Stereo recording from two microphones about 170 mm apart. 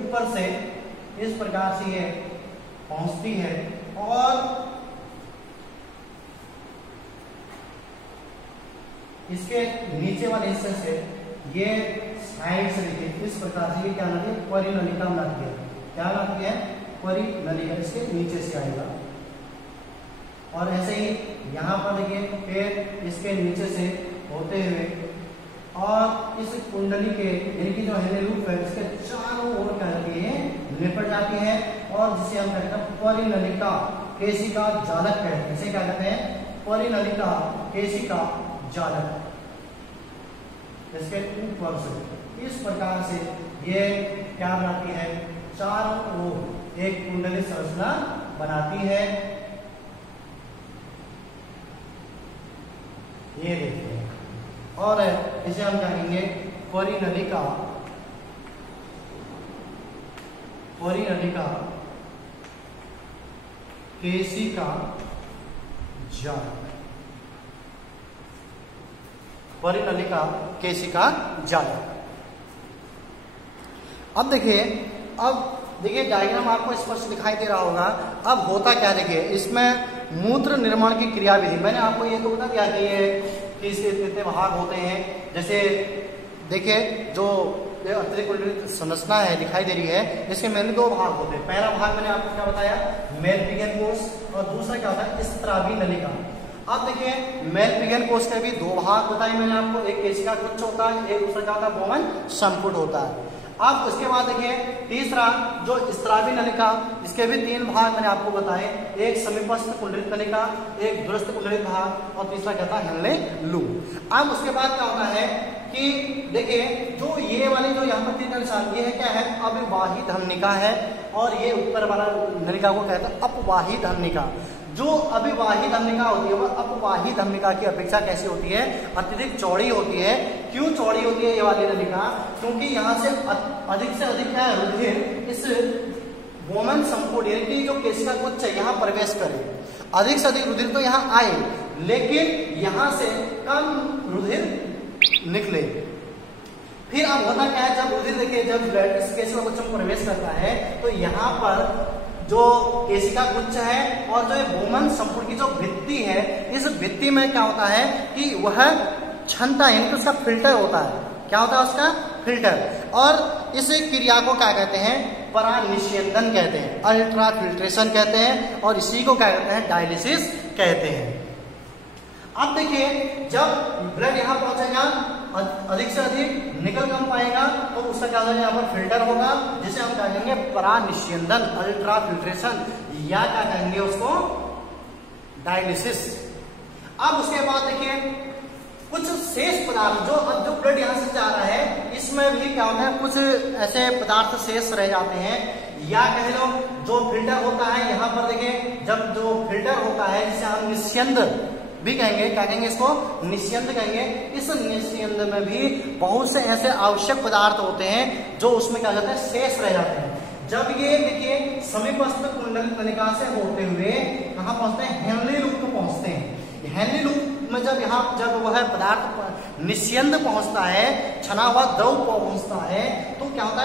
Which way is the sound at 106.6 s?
10° right (ahead or behind).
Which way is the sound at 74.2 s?
15° right (ahead or behind).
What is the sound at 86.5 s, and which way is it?
A man's voice, 20° right (ahead or behind).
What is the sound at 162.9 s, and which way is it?
A man's voice, 20° right (ahead or behind).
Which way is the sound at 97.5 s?
10° right (ahead or behind).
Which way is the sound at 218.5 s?
5° right (ahead or behind).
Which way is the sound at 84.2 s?
10° right (ahead or behind).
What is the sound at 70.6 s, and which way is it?
A man's voice, 20° right (ahead or behind).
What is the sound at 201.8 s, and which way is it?
A man's voice, 15° right (ahead or behind).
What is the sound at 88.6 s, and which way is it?
A man's voice, 15° right (ahead or behind).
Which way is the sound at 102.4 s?
20° right (ahead or behind).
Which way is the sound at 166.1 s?
20° right (ahead or behind).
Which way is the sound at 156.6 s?
15° right (ahead or behind).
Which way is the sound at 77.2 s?
15° right (ahead or behind).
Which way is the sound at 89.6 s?
20° right (ahead or behind).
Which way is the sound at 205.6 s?
15° right (ahead or behind).